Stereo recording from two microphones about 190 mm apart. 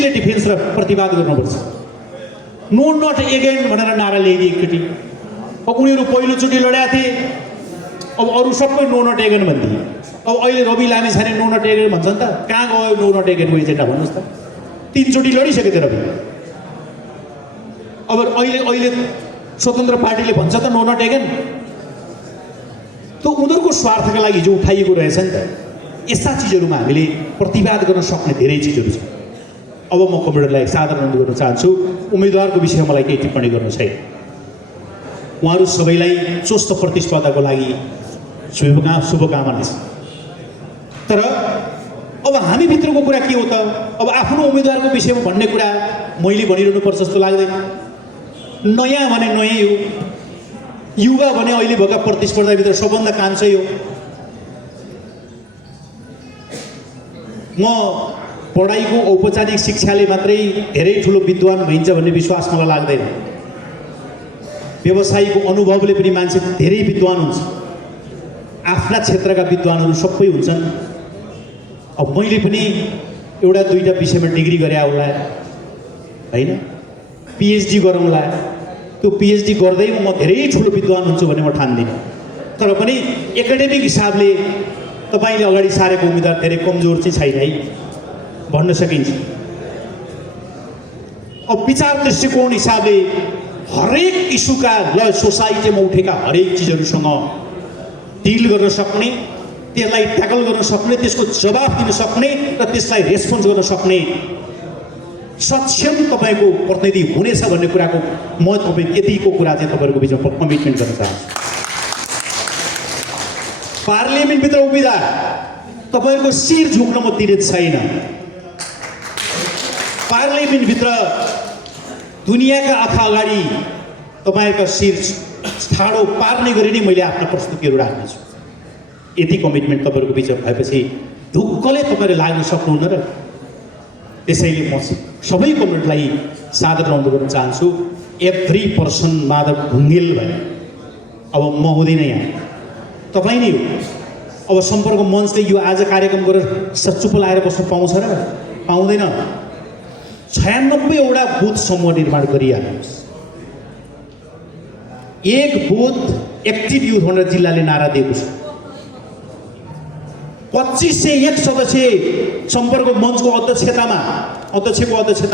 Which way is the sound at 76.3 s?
40° left (ahead or behind).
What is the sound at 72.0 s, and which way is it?
A man's voice, 40° left (ahead or behind).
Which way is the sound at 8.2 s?
40° left (ahead or behind).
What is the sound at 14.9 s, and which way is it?
A man's voice, 40° left (ahead or behind).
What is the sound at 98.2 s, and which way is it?
A man's voice, 35° left (ahead or behind).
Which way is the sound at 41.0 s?
35° left (ahead or behind).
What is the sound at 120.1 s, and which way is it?
A man's voice, 40° left (ahead or behind).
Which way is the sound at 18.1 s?
35° left (ahead or behind).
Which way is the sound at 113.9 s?
40° left (ahead or behind).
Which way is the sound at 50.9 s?
40° left (ahead or behind).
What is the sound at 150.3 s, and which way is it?
A man's voice, 40° left (ahead or behind).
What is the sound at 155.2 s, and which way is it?
A man's voice, 45° left (ahead or behind).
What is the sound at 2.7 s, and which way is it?
A man's voice, 35° left (ahead or behind).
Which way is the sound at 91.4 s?
35° left (ahead or behind).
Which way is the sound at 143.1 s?
35° left (ahead or behind).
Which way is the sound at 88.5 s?
35° left (ahead or behind).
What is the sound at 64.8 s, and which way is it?
A man's voice, 40° left (ahead or behind).